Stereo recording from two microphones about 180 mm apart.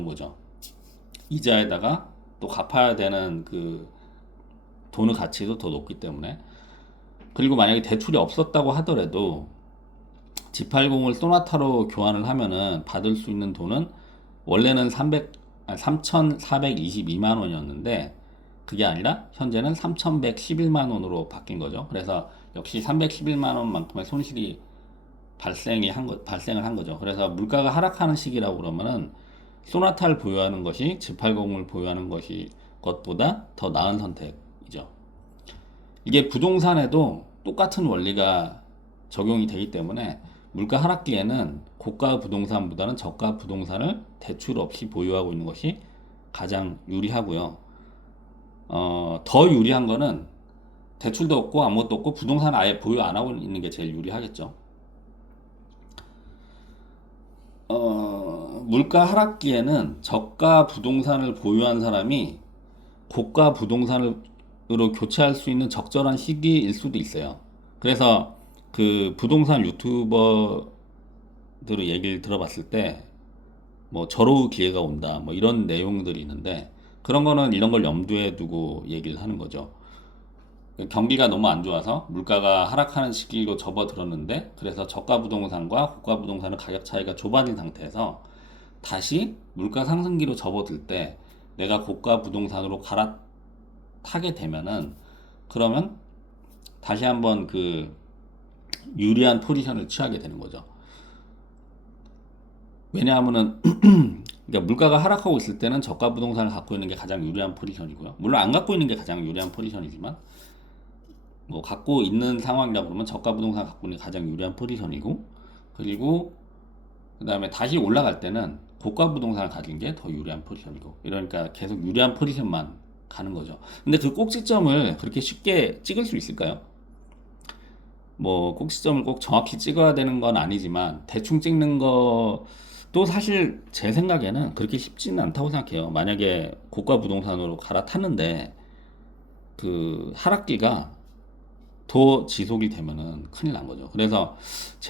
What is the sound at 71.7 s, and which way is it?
A man's voice, 35° left (ahead or behind).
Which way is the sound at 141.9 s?
30° left (ahead or behind).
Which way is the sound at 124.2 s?
30° left (ahead or behind).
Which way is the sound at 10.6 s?
30° left (ahead or behind).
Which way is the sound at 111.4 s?
30° left (ahead or behind).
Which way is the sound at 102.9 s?
30° left (ahead or behind).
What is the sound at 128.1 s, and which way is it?
Speech, 30° left (ahead or behind).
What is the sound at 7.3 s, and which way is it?
Speech, 30° left (ahead or behind).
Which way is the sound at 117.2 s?
30° left (ahead or behind).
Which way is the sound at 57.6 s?
35° left (ahead or behind).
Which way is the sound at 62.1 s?
30° left (ahead or behind).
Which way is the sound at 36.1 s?
30° left (ahead or behind).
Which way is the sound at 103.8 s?
30° left (ahead or behind).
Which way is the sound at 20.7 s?
30° left (ahead or behind).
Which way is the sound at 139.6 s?
35° left (ahead or behind).